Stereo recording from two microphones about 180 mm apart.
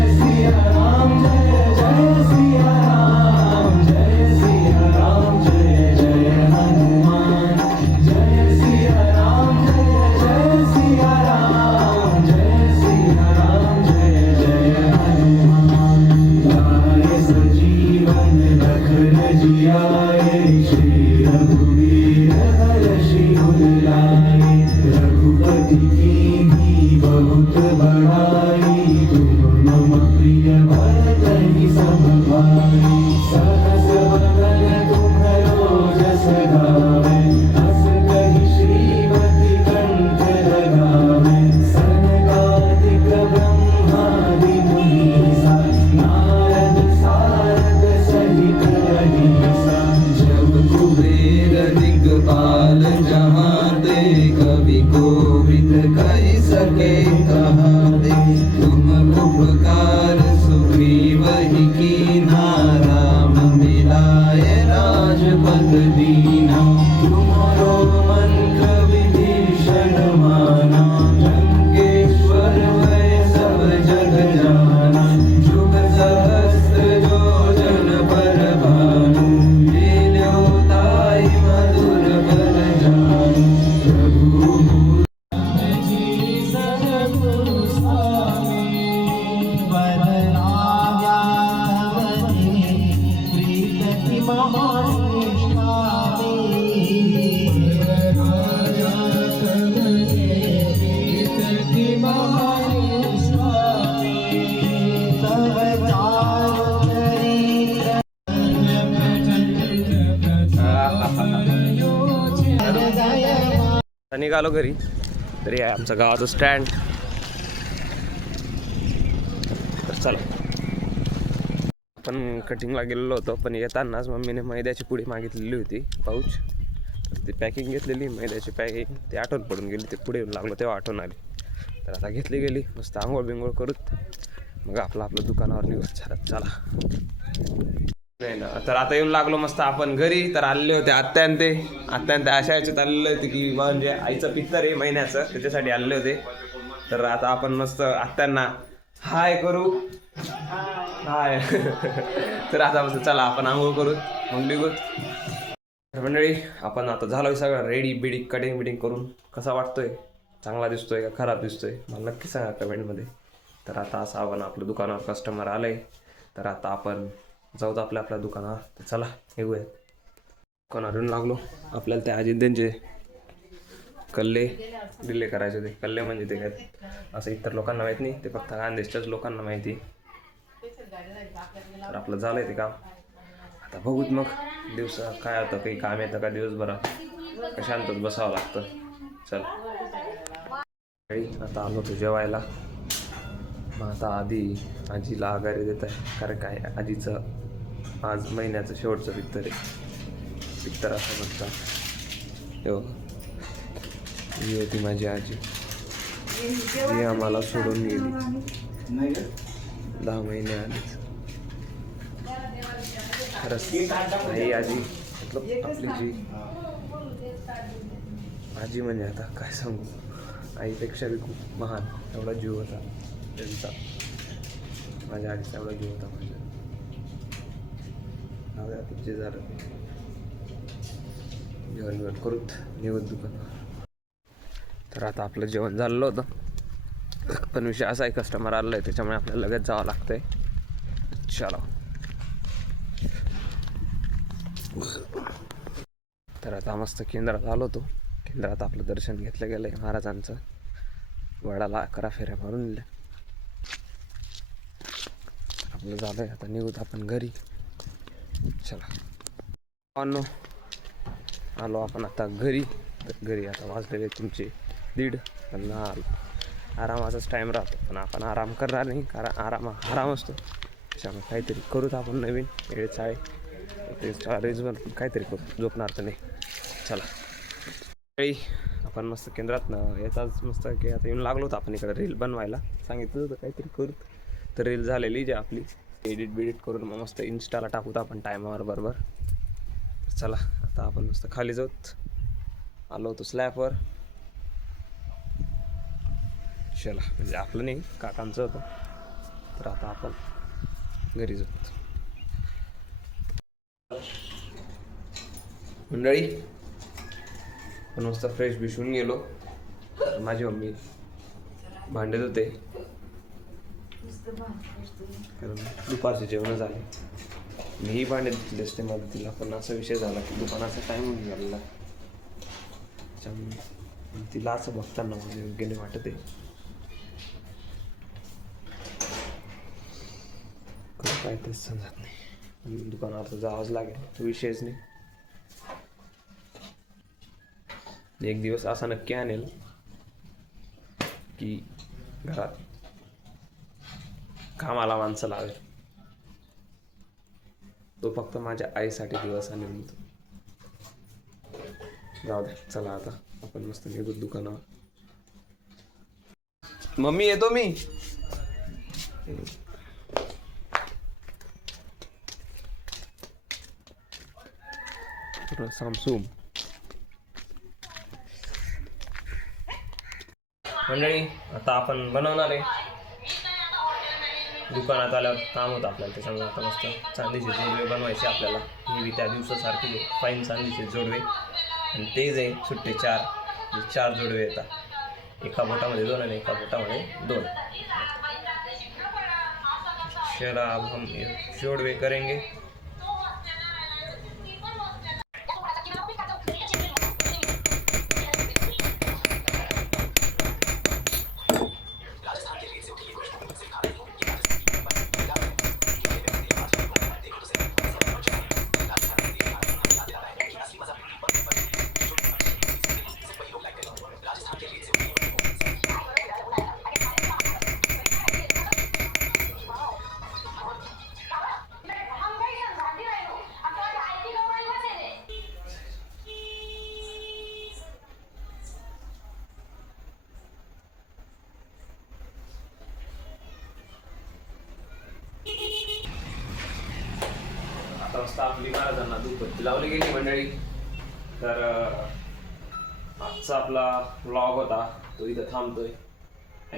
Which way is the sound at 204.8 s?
10° left (ahead or behind).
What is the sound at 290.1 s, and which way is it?
Speech, centre (ahead or behind).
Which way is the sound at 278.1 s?
Centre (ahead or behind).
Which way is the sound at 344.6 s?
Centre (ahead or behind).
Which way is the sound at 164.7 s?
5° right (ahead or behind).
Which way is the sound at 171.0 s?
20° right (ahead or behind).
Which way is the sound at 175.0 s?
Centre (ahead or behind).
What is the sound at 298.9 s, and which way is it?
Vehicle, 20° right (ahead or behind).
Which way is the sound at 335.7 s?
Centre (ahead or behind).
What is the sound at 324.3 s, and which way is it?
Speech, 15° left (ahead or behind).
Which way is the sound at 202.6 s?
35° right (ahead or behind).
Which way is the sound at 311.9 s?
Centre (ahead or behind).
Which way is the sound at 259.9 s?
10° right (ahead or behind).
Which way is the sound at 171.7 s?
45° right (ahead or behind).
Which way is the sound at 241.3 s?
5° right (ahead or behind).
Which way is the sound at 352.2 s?
Centre (ahead or behind).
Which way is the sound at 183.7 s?
10° right (ahead or behind).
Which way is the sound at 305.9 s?
Centre (ahead or behind).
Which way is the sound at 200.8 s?
15° right (ahead or behind).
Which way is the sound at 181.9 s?
10° right (ahead or behind).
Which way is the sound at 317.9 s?
Centre (ahead or behind).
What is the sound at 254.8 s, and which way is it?
Crunch, 5° left (ahead or behind).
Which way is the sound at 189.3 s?
5° right (ahead or behind).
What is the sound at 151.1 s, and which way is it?
A man's voice, 5° left (ahead or behind).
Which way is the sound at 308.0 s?
Centre (ahead or behind).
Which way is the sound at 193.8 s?
10° right (ahead or behind).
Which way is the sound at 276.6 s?
60° right (ahead or behind).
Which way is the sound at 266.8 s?
10° right (ahead or behind).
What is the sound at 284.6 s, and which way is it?
Speech, 5° left (ahead or behind).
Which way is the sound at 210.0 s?
10° right (ahead or behind).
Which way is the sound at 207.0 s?
Centre (ahead or behind).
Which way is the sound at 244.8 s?
25° left (ahead or behind).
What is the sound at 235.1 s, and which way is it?
Speech, 10° right (ahead or behind).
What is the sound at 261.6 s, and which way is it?
Speech, 5° right (ahead or behind).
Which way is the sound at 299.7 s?
15° right (ahead or behind).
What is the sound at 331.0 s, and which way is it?
Door, 10° left (ahead or behind).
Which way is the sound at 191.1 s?
15° right (ahead or behind).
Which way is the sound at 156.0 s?
10° right (ahead or behind).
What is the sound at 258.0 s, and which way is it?
Clip-clop, 5° right (ahead or behind).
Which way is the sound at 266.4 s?
5° left (ahead or behind).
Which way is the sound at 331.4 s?
10° left (ahead or behind).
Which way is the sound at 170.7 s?
5° right (ahead or behind).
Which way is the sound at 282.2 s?
10° left (ahead or behind).